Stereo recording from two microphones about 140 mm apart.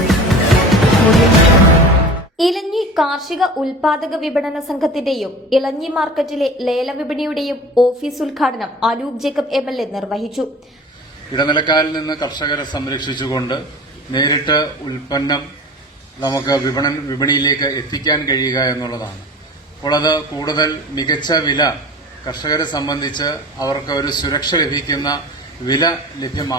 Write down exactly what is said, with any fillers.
ഇലഞ്ഞി കാർഷിക ഉൽപാദക വിപണന സംഘത്തിന്റെയും ഇലഞ്ഞി മാർക്കറ്റിലെ ലേലവിപണിയുടെയും ഓഫീസ് ഉദ്ഘാടനം Anoop Jacob M L A നിർവഹിച്ചു. ഇടനിലക്കാരിൽ നിന്ന് കർഷകരെ സംരക്ഷിച്ചുകൊണ്ട് നേരിട്ട് ഉൽപ്പന്നം നമുക്ക് വിപണന വിപണിയിലേക്ക് എത്തിക്കാൻ കഴിയുക എന്നുള്ളതാണ്. അപ്പോൾ അത് കൂടുതൽ മികച്ച വില കർഷകരെ സംബന്ധിച്ച് അവർക്ക് ഒരു സുരക്ഷ ലഭിക്കുന്ന വില ലഭ്യമാക്കും.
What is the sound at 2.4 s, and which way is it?
A woman's voice, centre (ahead or behind).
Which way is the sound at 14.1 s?
30° left (ahead or behind).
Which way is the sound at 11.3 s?
30° left (ahead or behind).